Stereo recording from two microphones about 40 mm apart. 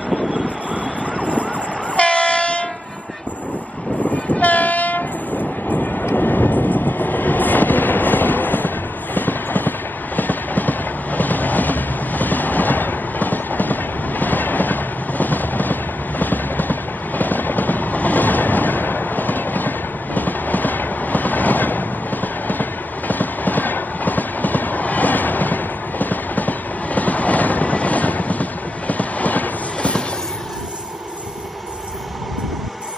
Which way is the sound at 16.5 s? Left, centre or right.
Left.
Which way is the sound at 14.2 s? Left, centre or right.
Left.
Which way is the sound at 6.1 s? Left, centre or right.
Left.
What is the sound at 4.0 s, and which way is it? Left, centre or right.
Train, left.